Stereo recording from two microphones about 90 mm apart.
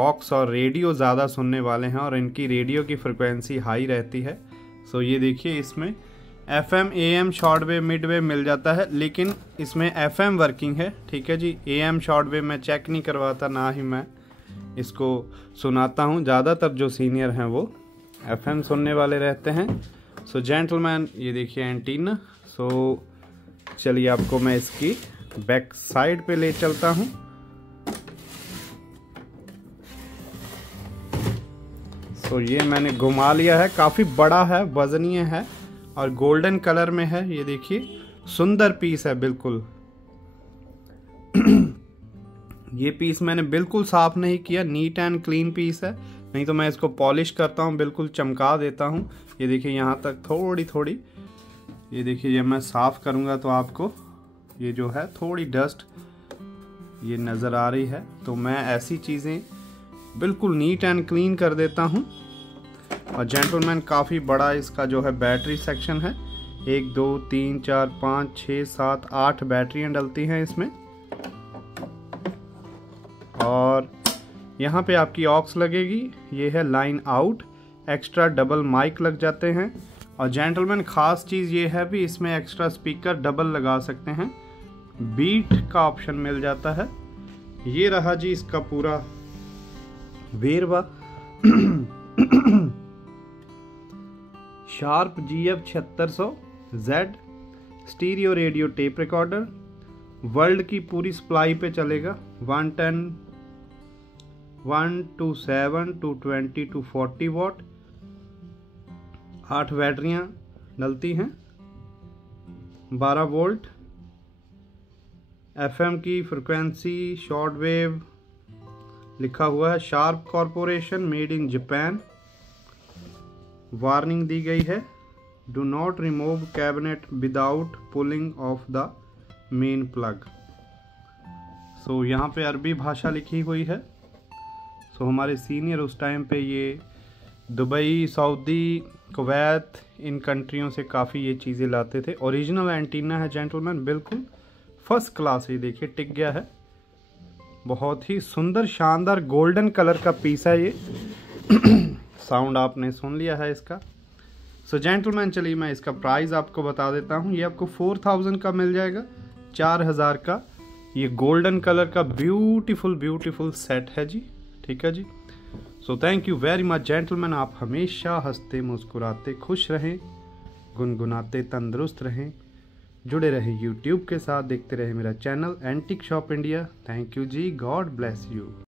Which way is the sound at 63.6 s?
Centre (ahead or behind).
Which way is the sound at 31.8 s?
30° left (ahead or behind).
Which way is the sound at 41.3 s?
20° left (ahead or behind).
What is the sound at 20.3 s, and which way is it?
Speech, 5° left (ahead or behind).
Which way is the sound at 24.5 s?
20° left (ahead or behind).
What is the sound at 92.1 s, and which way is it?
Music, 15° left (ahead or behind).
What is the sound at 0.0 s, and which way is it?
Speech, 5° right (ahead or behind).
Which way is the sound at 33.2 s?
25° left (ahead or behind).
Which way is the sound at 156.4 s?
10° left (ahead or behind).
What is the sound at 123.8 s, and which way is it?
Speech, 10° left (ahead or behind).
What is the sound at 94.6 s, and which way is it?
Speech, 20° left (ahead or behind).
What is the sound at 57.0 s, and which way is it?
Speech, 5° left (ahead or behind).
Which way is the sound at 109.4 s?
10° left (ahead or behind).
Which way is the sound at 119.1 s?
15° left (ahead or behind).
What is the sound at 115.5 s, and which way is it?
Speech, 15° left (ahead or behind).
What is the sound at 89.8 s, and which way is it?
Music, 10° left (ahead or behind).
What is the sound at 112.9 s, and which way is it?
Speech, 10° left (ahead or behind).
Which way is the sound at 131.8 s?
10° left (ahead or behind).